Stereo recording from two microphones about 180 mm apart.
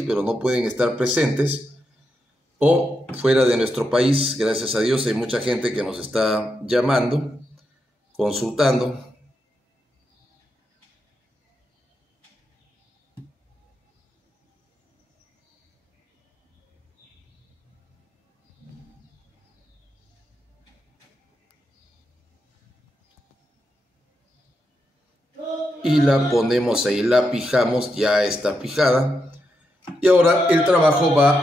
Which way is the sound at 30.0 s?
5° right (ahead or behind).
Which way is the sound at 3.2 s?
5° right (ahead or behind).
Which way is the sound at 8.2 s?
Centre (ahead or behind).